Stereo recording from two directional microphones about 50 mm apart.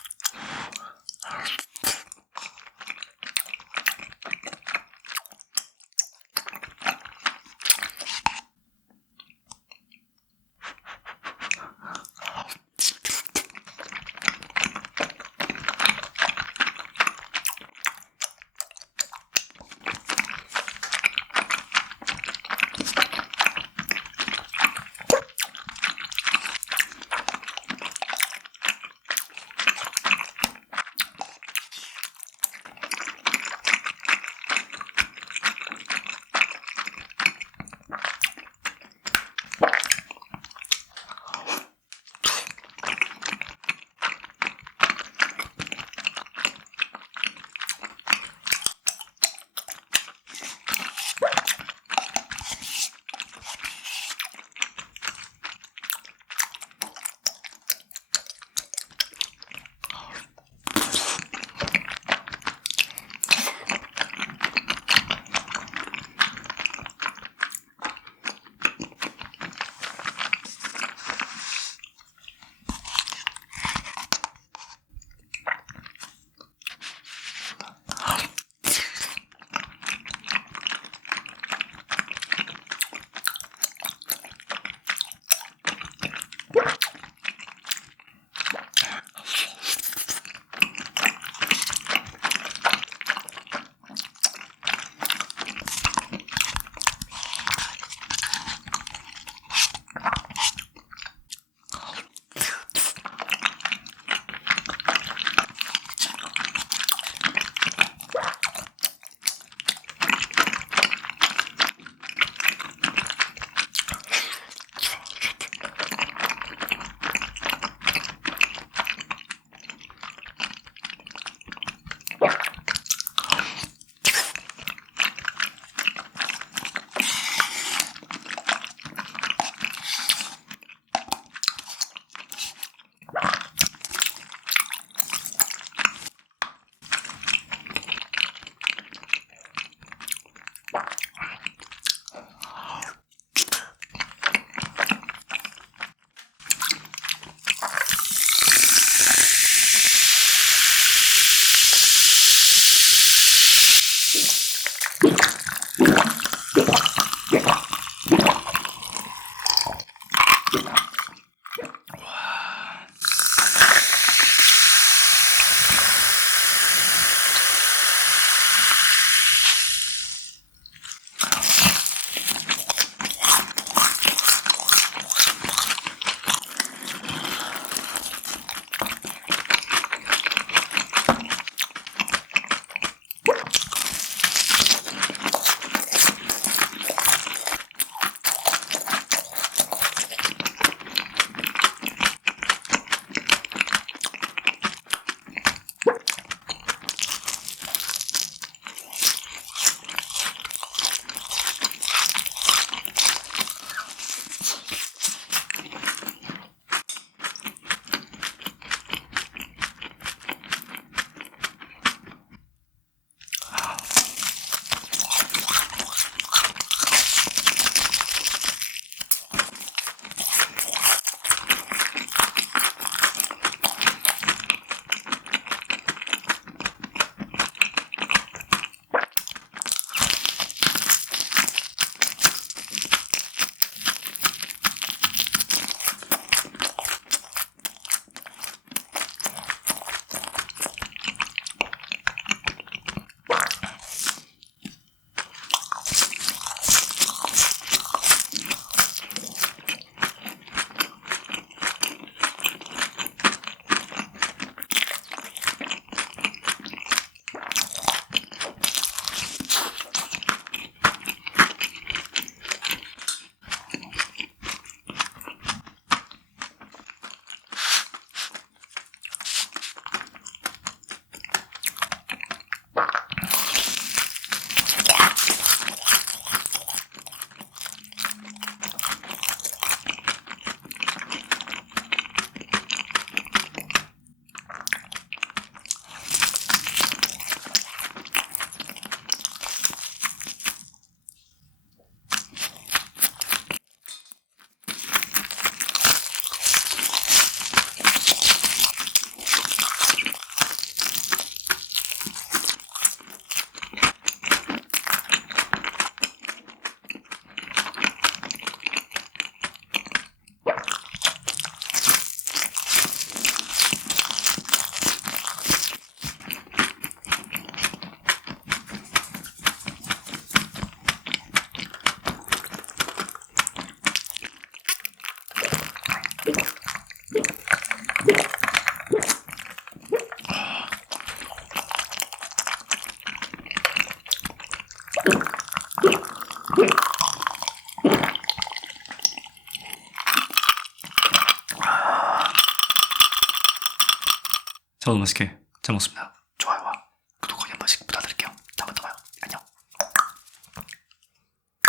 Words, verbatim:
저도 맛있게 잘 먹습니다. 좋아요와 구독 한 번씩 부탁드릴게요. 다음에 또 봐요. 안녕.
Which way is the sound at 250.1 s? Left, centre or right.
Right.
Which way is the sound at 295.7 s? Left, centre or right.
Right.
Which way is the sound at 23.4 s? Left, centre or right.
Right.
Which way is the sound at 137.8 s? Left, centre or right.
Right.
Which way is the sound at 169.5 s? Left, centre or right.
Left.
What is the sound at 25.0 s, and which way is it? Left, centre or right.
Drip, centre.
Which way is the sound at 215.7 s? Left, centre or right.
Centre.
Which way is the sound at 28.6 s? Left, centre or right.
Right.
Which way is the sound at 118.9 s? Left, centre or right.
Centre.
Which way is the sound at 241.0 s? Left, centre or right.
Centre.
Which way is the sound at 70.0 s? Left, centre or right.
Left.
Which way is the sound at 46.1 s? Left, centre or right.
Right.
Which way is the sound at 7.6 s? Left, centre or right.
Right.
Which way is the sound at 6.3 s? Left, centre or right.
Right.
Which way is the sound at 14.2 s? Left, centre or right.
Centre.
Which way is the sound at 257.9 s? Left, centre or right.
Centre.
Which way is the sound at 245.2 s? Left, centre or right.
Right.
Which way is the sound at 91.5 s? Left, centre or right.
Centre.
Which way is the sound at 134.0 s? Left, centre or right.
Right.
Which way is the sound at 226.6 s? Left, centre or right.
Right.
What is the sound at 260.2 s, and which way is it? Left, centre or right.
Biting, right.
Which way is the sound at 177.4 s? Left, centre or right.
Centre.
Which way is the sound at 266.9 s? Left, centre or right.
Right.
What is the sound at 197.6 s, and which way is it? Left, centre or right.
Crunch, centre.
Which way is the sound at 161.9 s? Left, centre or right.
Right.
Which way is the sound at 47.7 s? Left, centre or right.
Right.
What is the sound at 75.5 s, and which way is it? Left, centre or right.
Chewing, right.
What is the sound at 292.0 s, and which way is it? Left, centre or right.
Crunch, centre.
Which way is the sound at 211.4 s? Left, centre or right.
Centre.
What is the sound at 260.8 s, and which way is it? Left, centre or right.
Crunch, right.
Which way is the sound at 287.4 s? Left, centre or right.
Right.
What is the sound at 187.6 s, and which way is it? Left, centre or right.
Crunch, right.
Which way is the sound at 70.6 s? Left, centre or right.
Left.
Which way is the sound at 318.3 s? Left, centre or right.
Right.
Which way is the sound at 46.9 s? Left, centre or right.
Right.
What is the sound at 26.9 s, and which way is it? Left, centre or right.
Biting, centre.